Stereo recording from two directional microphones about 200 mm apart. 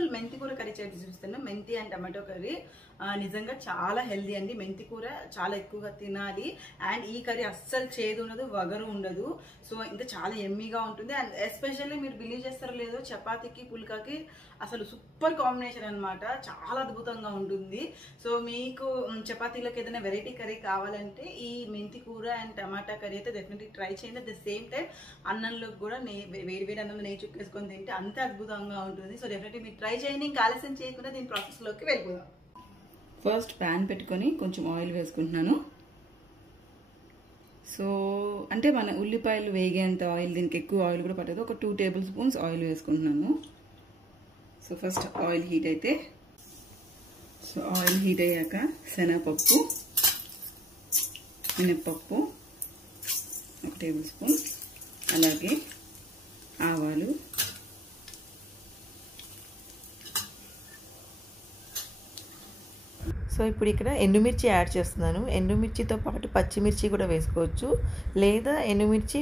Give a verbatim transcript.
మెంతి కూర కర్రీ చేసి చూస్తున్నాం. మెంతి అండ్ టమాటో కర్రీ నిజంగా చాలా హెల్దీ అండి. మెంతి కూర చాలా ఎక్కువగా తినాలి. అండ్ ఈ కర్రీ అస్సలు చేదు ఉండదు, వగరు ఉండదు. సో ఇంకా చాలా ఎమ్మీగా ఉంటుంది. అండ్ ఎస్పెషల్లీ మీరు బిలీవ్ చేస్తారో లేదో, చపాతీకి పుల్కాకి అసలు సూపర్ కాంబినేషన్ అనమాట. చాలా అద్భుతంగా ఉంటుంది. సో మీకు చపాతీలకు ఏదైనా వెరైటీ కర్రీ కావాలంటే ఈ మెంతి కూర అండ్ టమాటా కర్రీ అయితే డెఫినెట్లీ ట్రై చేయండి. అట్ ద సేమ్ టైం అన్నంలోకి కూడా నెయ్యి, వేడి వేడి అన్నంలో నెయ్యి చుక్కేసుకొని తింటే అంత అద్భుతంగా ఉంటుంది. సో డెఫినెట్లీ మీరు ట్రై చేయండి. ఇంకా ఆలస్యం చేయకుండా దీని ప్రాసెస్లోకి వెళ్ళిపోదాం. ఫస్ట్ ప్యాన్ పెట్టుకొని కొంచెం ఆయిల్ వేసుకుంటున్నాను. సో అంటే మన ఉల్లిపాయలు వేగేంత ఆయిల్, దీనికి ఎక్కువ ఆయిల్ కూడా పట్టదు. ఒక టూ టేబుల్ స్పూన్స్ ఆయిల్ వేసుకుంటున్నాను. సో ఫస్ట్ ఆయిల్ హీట్ అయితే, సో ఆయిల్ హీట్ అయ్యాక శనగపప్పు, మినప్పప్పు ఒక టేబుల్ స్పూన్, అలాగే ఆవాలు, సో ఇప్పుడు ఇక్కడ ఎండుమిర్చి యాడ్ చేస్తున్నాను. ఎండుమిర్చితో పాటు పచ్చిమిర్చి కూడా వేసుకోవచ్చు, లేదా ఎండుమిర్చి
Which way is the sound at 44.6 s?
50° right (ahead or behind).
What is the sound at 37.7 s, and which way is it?
Speech, 40° right (ahead or behind).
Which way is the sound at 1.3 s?
5° left (ahead or behind).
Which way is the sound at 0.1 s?
5° left (ahead or behind).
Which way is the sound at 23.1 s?
5° left (ahead or behind).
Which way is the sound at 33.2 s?
35° right (ahead or behind).